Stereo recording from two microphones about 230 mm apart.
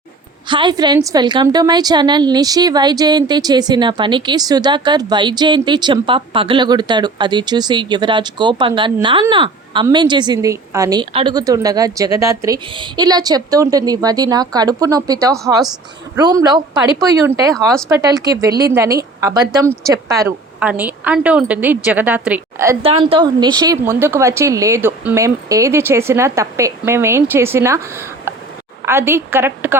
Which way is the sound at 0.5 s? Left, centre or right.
Centre.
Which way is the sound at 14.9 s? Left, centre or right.
Centre.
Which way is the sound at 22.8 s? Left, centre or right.
Right.